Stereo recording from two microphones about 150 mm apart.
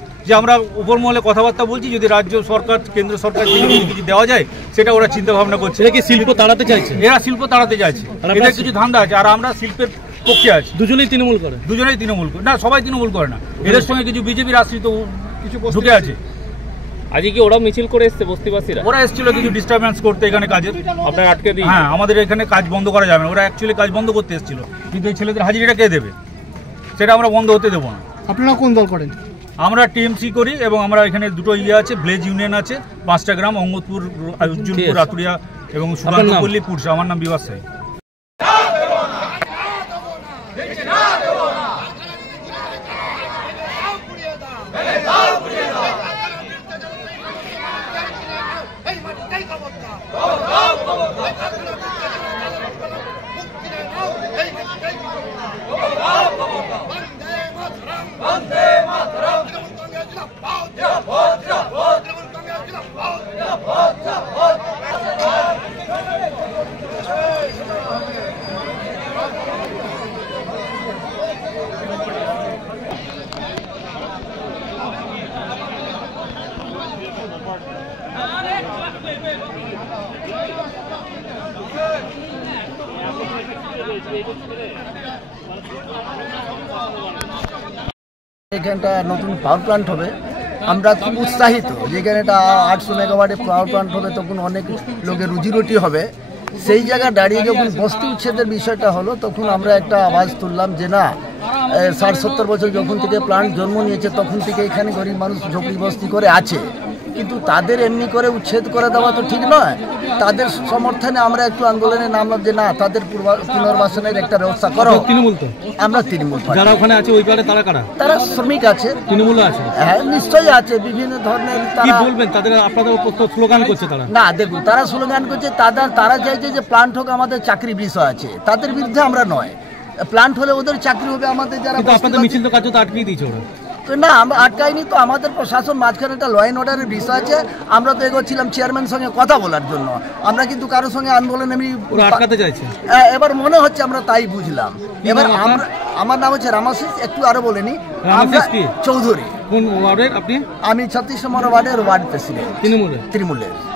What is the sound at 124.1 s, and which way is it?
Speech, 5° right (ahead or behind).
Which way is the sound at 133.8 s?
5° right (ahead or behind).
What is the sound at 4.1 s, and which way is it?
A man's voice, centre (ahead or behind).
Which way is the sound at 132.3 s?
90° left.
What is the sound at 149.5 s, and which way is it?
Speech, 90° left.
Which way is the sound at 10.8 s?
90° right.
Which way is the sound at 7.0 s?
10° right (ahead or behind).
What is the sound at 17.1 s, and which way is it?
Speech, 45° left (ahead or behind).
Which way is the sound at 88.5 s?
5° right (ahead or behind).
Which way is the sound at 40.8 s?
5° left (ahead or behind).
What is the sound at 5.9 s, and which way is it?
Speech, 90° right.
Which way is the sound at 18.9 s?
10° right (ahead or behind).